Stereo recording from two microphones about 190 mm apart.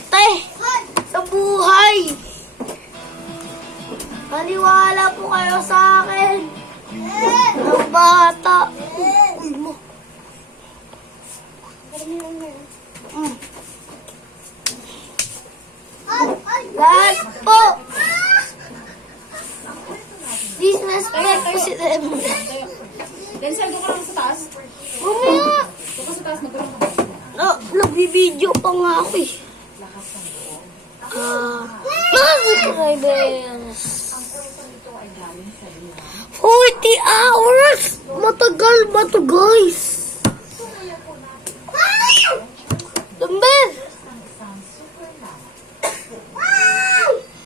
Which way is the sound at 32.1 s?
Centre (ahead or behind).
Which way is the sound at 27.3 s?
10° right (ahead or behind).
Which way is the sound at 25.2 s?
Centre (ahead or behind).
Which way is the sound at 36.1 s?
10° right (ahead or behind).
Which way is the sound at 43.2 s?
5° left (ahead or behind).